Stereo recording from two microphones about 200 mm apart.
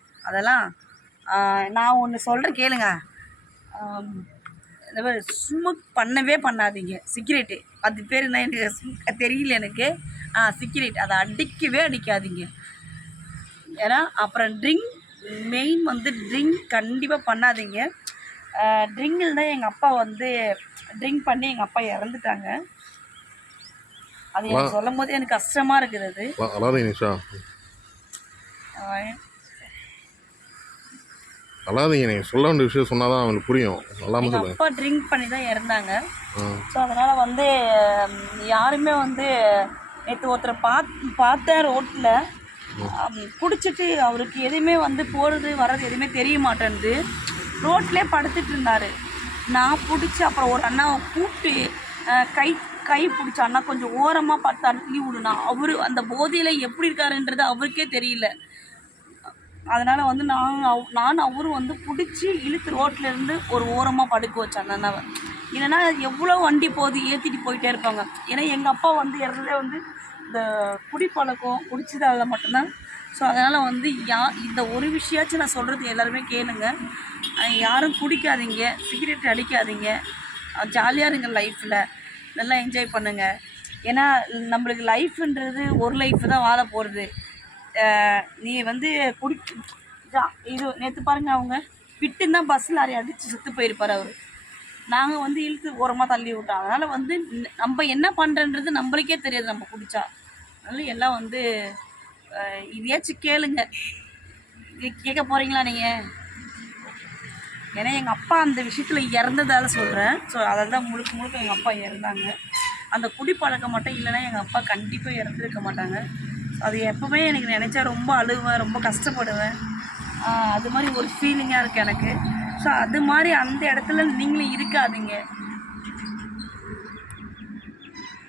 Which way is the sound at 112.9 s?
10° right (ahead or behind).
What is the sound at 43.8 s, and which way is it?
A man's voice, 15° right (ahead or behind).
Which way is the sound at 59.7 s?
5° right (ahead or behind).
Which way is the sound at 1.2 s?
Centre (ahead or behind).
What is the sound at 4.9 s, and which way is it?
Speech, centre (ahead or behind).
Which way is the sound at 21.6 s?
10° right (ahead or behind).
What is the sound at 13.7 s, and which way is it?
Speech, centre (ahead or behind).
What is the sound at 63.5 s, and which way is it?
Speech, 10° right (ahead or behind).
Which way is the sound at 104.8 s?
5° right (ahead or behind).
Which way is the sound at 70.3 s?
5° left (ahead or behind).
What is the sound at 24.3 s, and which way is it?
Speech, centre (ahead or behind).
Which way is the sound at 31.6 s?
Centre (ahead or behind).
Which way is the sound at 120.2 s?
15° right (ahead or behind).